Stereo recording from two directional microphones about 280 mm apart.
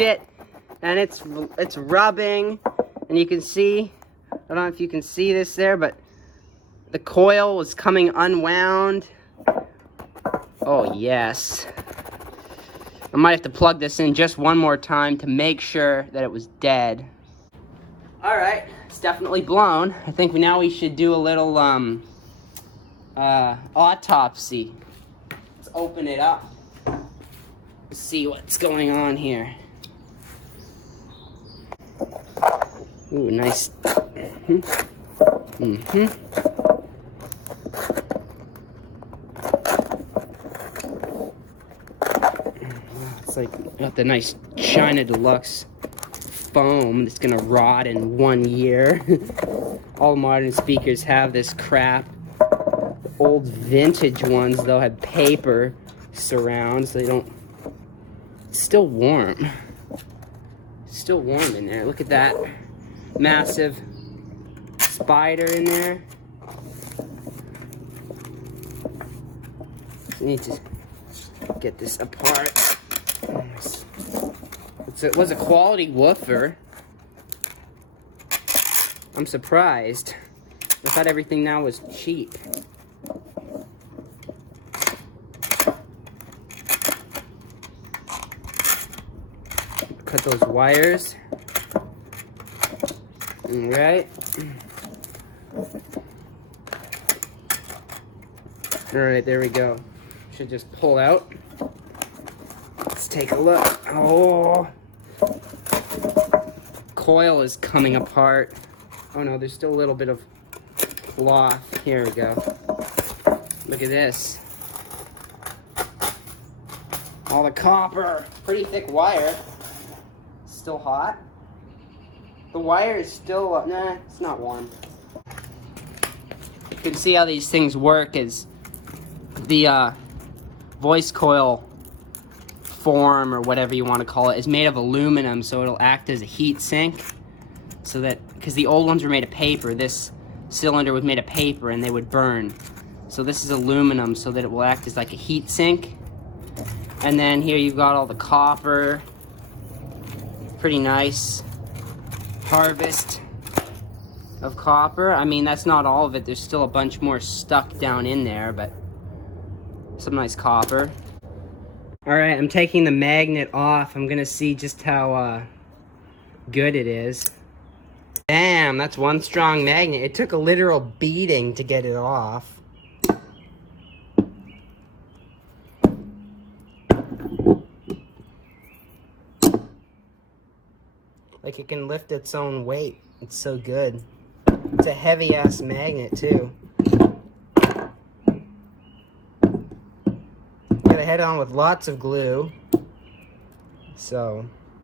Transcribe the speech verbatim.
it, and it's it's rubbing, and you can see, I don't know if you can see this there, but the coil was coming unwound. Oh yes. I might have to plug this in just one more time to make sure that it was dead. Alright, it's definitely blown. I think now we should do a little um, uh, autopsy. Let's open it up. Let's see what's going on here. Ooh, nice. Mm-hmm. Mm-hmm. It's like got the nice China Deluxe foam that's gonna rot in one year. All modern speakers have this crap. The old vintage ones, though, had paper surround, so they don't. It's still warm. It's still warm in there. Look at that massive spider in there. I need to get this apart. It's a, it was a quality woofer. I'm surprised. I thought everything now was cheap. Cut those wires. Alright. Alright, there we go. Should just pull out. Let's take a look. Oh. Coil is coming apart. Oh no, there's still a little bit of cloth. Here we go. Look at this. All the copper. Pretty thick wire. Still hot. The wire is still, uh, nah, it's not warm. You can see how these things work is the uh, voice coil form, or whatever you want to call it, is made of aluminum, so it'll act as a heat sink. So that, because the old ones were made of paper, this cylinder was made of paper and they would burn. So this is aluminum, so that it will act as like a heat sink. And then here you've got all the copper. Pretty nice harvest of copper. I mean, that's not all of it. There's still a bunch more stuck down in there, but some nice copper. Alright, I'm taking the magnet off. I'm gonna see just how uh, good it is. Damn, that's one strong magnet. It took a literal beating to get it off. Like it can lift its own weight. It's so good. It's a heavy ass magnet too. Gotta head on with lots of glue. So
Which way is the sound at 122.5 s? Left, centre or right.
Centre.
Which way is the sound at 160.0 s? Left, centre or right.
Centre.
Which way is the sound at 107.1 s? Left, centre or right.
Left.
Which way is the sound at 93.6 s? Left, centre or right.
Left.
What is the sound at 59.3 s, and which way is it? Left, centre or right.
Speech, left.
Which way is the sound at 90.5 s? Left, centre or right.
Left.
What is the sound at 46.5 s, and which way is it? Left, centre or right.
Speech, left.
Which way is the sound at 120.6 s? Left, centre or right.
Centre.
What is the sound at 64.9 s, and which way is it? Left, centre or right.
Speech, left.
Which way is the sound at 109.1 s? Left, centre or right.
Left.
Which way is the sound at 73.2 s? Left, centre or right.
Centre.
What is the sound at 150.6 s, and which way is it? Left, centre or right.
Speech, centre.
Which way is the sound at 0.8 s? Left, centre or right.
Centre.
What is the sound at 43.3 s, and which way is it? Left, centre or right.
Speech, left.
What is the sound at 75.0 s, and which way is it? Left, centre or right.
Speech, left.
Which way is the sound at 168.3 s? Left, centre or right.
Centre.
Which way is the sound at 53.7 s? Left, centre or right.
Left.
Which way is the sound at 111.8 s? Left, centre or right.
Left.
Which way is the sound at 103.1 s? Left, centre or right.
Left.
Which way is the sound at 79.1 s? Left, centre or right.
Left.